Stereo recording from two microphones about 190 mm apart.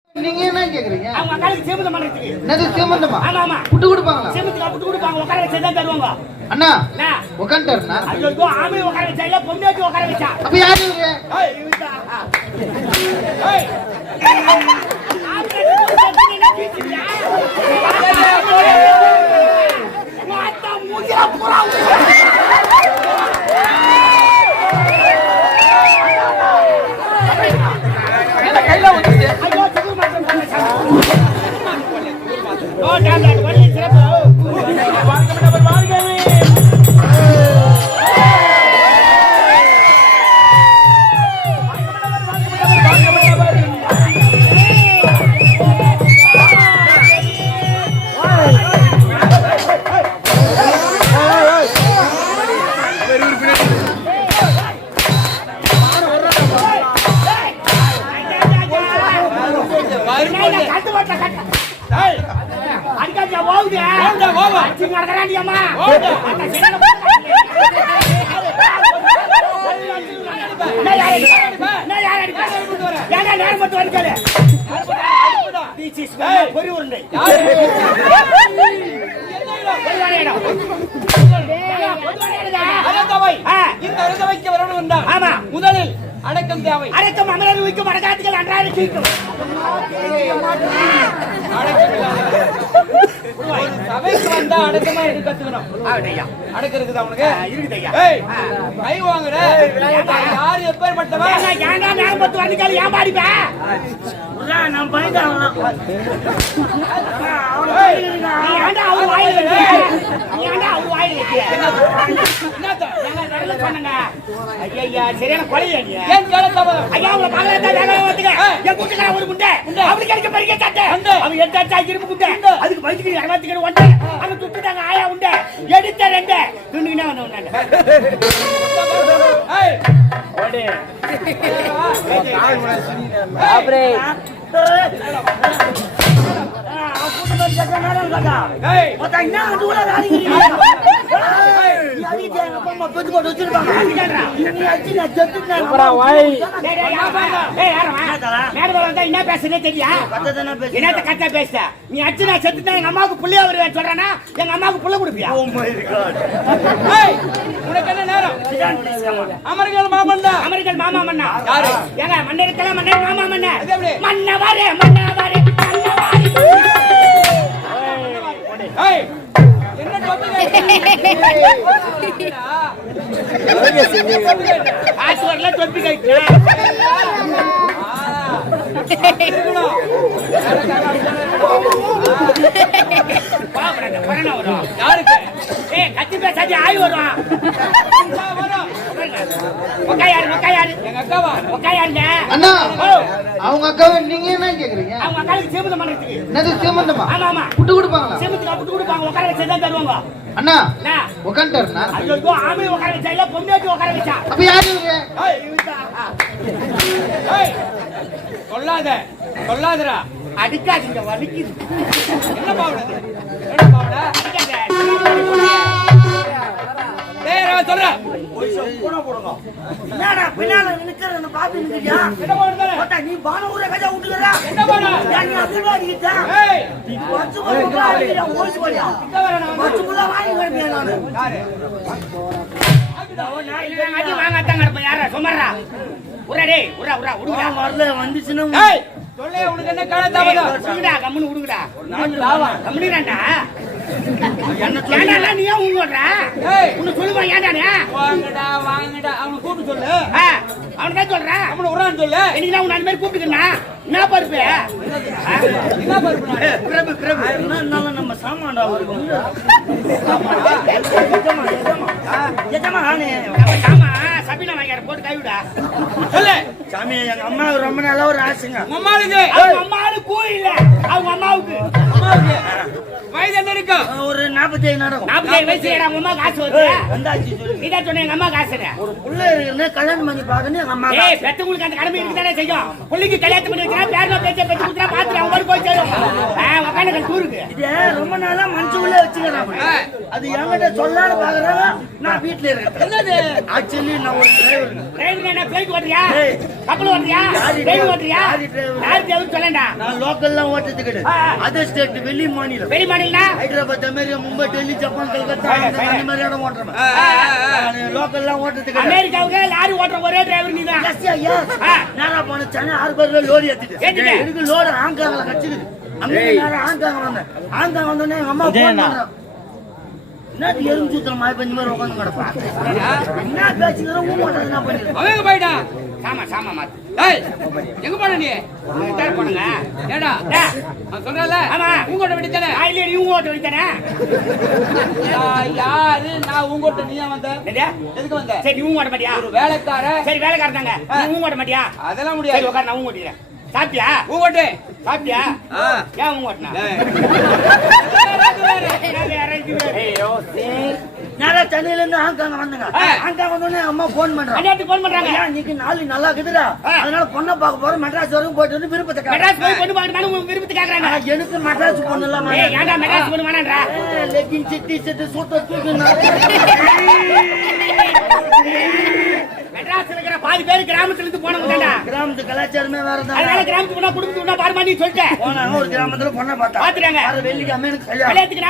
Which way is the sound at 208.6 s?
Centre (ahead or behind).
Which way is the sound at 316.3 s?
10° left (ahead or behind).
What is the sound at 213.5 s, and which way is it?
Music, centre (ahead or behind).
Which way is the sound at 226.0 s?
10° left (ahead or behind).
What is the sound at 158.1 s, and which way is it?
Speech, 5° right (ahead or behind).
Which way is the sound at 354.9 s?
5° right (ahead or behind).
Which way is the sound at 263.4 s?
10° right (ahead or behind).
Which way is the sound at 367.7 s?
40° left (ahead or behind).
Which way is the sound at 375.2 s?
10° left (ahead or behind).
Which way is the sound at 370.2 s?
10° right (ahead or behind).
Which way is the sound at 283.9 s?
10° right (ahead or behind).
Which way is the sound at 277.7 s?
5° right (ahead or behind).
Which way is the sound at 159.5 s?
5° right (ahead or behind).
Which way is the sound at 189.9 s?
5° right (ahead or behind).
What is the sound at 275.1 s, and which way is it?
Speech, 10° right (ahead or behind).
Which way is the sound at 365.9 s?
65° left (ahead or behind).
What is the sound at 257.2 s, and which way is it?
Speech, 10° left (ahead or behind).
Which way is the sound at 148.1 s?
Centre (ahead or behind).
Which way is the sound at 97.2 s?
Centre (ahead or behind).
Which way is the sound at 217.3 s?
Centre (ahead or behind).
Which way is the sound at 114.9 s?
10° right (ahead or behind).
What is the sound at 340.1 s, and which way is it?
A man's voice, 10° right (ahead or behind).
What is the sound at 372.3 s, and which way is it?
A man's voice, 5° left (ahead or behind).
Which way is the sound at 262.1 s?
Centre (ahead or behind).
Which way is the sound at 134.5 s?
10° left (ahead or behind).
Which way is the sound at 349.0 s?
5° right (ahead or behind).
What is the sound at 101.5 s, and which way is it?
A woman's voice, 10° right (ahead or behind).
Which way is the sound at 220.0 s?
10° left (ahead or behind).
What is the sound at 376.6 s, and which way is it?
Speech, 5° right (ahead or behind).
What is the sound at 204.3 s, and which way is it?
Speech, centre (ahead or behind).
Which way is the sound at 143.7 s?
15° right (ahead or behind).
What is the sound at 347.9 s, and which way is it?
Snicker, 55° left (ahead or behind).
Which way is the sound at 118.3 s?
5° right (ahead or behind).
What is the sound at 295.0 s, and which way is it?
A man's voice, 10° right (ahead or behind).